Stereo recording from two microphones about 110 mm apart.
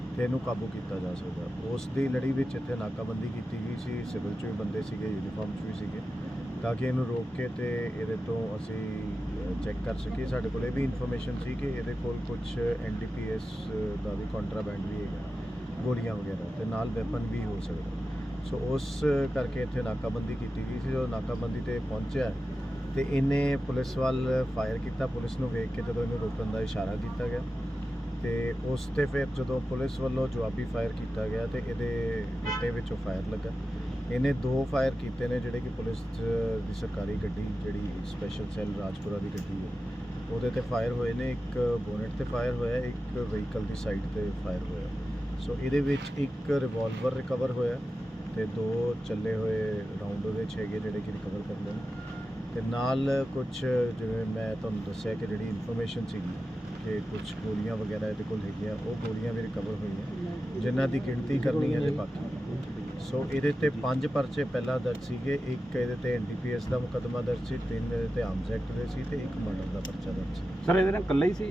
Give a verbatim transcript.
ਤੇ ਇਹਨੂੰ ਕਾਬੂ ਕੀਤਾ ਜਾ ਸਕਦਾ। ਉਸ ਦੀ ਲੜੀ ਵਿੱਚ ਇੱਥੇ ਨਾਕਾਬੰਦੀ ਕੀਤੀ ਗਈ ਸੀ, ਸਿਵਲ 'ਚ ਵੀ ਬੰਦੇ ਸੀਗੇ, ਯੂਨੀਫਾਰਮ 'ਚ ਵੀ ਸੀਗੇ, ਤਾਂ ਕਿ ਇਹਨੂੰ ਰੋਕ ਕੇ ਤੇ ਇਹਦੇ ਤੋਂ ਅਸੀਂ ਚੈੱਕ ਕਰ ਸਕੀਏ। ਸਾਡੇ ਕੋਲ ਇਹ ਵੀ ਇਨਫੋਰਮੇਸ਼ਨ ਸੀ ਕਿ ਇਹਦੇ ਕੋਲ ਕੁਝ ਐਨ ਡੀ ਪੀ ਐਸ ਦਾ ਵੀ ਕੰਟਰਾਬੈਂਡ ਵੀ ਹੈਗਾ, ਗੋਲੀਆਂ ਵਗੈਰਾ, ਤੇ ਨਾਲ ਵੈਪਨ ਵੀ ਹੋ ਸਕਦਾ। ਸੋ ਉਸ ਕਰਕੇ ਇੱਥੇ ਨਾਕਾਬੰਦੀ ਕੀਤੀ ਗਈ ਸੀ। ਜਦੋਂ ਨਾਕਾਬੰਦੀ 'ਤੇ ਪਹੁੰਚਿਆ ਤੇ ਇਹਨੇ ਪੁਲਿਸ ਵੱਲ ਫਾਇਰ ਕੀਤਾ। ਪੁਲਿਸ ਨੂੰ ਵੇਖ ਕੇ ਜਦੋਂ ਇਹਨੂੰ ਰੋਕਣ ਦਾ ਇਸ਼ਾਰਾ ਕੀਤਾ ਗਿਆ ਤੇ ਉਸ 'ਤੇ ਫਿਰ ਜਦੋਂ ਪੁਲਿਸ ਵੱਲੋਂ ਜਵਾਬੀ ਫਾਇਰ ਕੀਤਾ ਗਿਆ ਤੇ ਇਹਦੇ ਗਿੱਟੇ ਵਿੱਚੋਂ ਫਾਇਰ ਲੱਗਾ। ਇਹਨੇ ਦੋ ਫਾਇਰ ਕੀਤੇ ਨੇ ਜਿਹੜੇ ਕਿ ਪੁਲਿਸ ਦੀ ਸਰਕਾਰੀ ਗੱਡੀ, ਜਿਹੜੀ ਸਪੈਸ਼ਲ ਸੈੱਲ ਰਾਜਪੁਰਾ ਦੀ ਗੱਡੀ ਹੈ, ਉਹਦੇ 'ਤੇ ਫਾਇਰ ਹੋਏ ਨੇ। ਇੱਕ ਬੋਨਟ 'ਤੇ ਫਾਇਰ ਹੋਇਆ, ਇੱਕ ਵਹੀਕਲ ਦੀ ਸਾਈਡ 'ਤੇ ਫਾਇਰ ਹੋਇਆ। ਸੋ ਇਹਦੇ ਵਿੱਚ ਇੱਕ ਰਿਵਾਲਵਰ ਰਿਕਵਰ ਹੋਇਆ ਤੇ ਦੋ ਚੱਲੇ ਹੋਏ ਰਾਊਂਡ ਉਹਦੇ 'ਚ ਹੈਗੇ ਜਿਹੜੇ ਕਿ ਰਿਕਵਰ ਕਰਦੇ ਨੇ। ਤੇ ਨਾਲ ਕੁਝ ਜਿਵੇਂ ਮੈਂ ਤੁਹਾਨੂੰ ਦੱਸਿਆ ਕਿ ਜਿਹੜੀ ਇਨਫੋਰਮੇਸ਼ਨ ਸੀਗੀ ਕਿ ਕੁਝ ਗੋਲੀਆਂ ਵਗੈਰਾ ਇਹਦੇ ਕੋਲ ਹੈਗੀਆਂ, ਉਹ ਗੋਲੀਆਂ ਵੀ ਰਿਕਵਰ ਹੋਈਆਂ, ਜਿਨ੍ਹਾਂ ਦੀ ਗਿਣਤੀ ਕਰਨੀ ਹੈ ਤੇ ਬਾਕੀ। ਸੋ ਇਹਦੇ 'ਤੇ ਪੰਜ ਪਰਚੇ ਪਹਿਲਾਂ ਦਰਜ ਸੀਗੇ। ਇੱਕ ਇਹਦੇ 'ਤੇ ਐਨ ਡੀ ਪੀ ਐਸ ਦਾ ਮੁਕੱਦਮਾ ਦਰਜ ਸੀ, ਤਿੰਨ ਇਹਦੇ 'ਤੇ ਆਰਮਸ ਐਕਟ ਦੇ ਸੀ ਤੇ ਇੱਕ ਮਰਡਰ ਦਾ ਪਰਚਾ ਦਰਜ ਸੀ। ਸਰ ਇਹਦੇ ਨਾਲ ਇਕੱਲਾ ਹੀ ਸੀ?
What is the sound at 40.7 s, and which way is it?
Speech, 5° left (ahead or behind).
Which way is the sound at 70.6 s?
10° left (ahead or behind).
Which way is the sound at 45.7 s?
5° left (ahead or behind).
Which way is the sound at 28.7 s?
10° left (ahead or behind).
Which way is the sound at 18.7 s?
5° left (ahead or behind).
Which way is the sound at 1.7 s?
10° left (ahead or behind).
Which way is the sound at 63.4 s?
10° left (ahead or behind).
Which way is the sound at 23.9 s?
5° left (ahead or behind).